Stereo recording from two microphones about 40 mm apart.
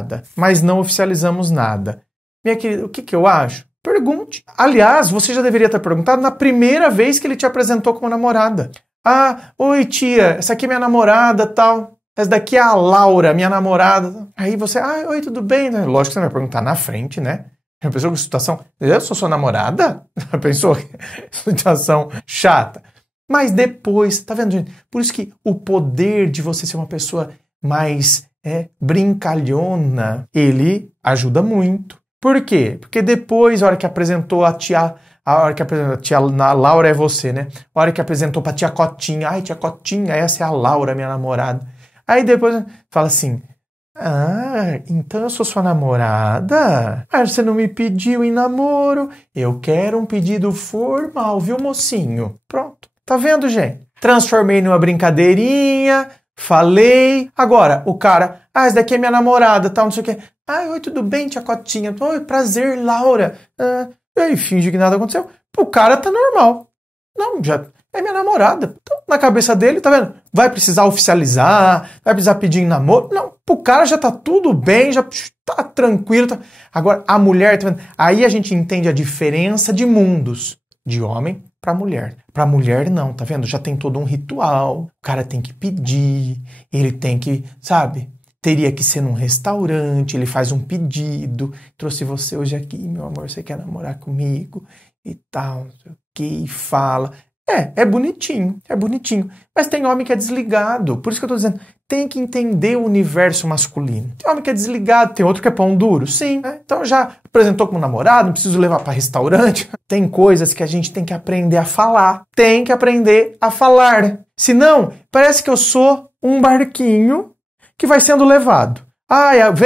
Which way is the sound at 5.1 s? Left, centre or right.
Right.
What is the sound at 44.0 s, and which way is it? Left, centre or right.
Speech, right.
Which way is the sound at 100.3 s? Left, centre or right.
Centre.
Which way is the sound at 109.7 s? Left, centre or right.
Centre.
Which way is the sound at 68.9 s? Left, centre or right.
Centre.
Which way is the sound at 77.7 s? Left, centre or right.
Left.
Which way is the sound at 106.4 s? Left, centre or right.
Centre.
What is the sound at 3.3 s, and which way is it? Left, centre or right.
Speech, centre.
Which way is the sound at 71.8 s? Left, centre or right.
Left.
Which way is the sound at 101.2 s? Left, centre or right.
Left.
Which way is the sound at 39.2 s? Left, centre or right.
Centre.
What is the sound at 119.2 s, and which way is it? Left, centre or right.
A woman's voice, right.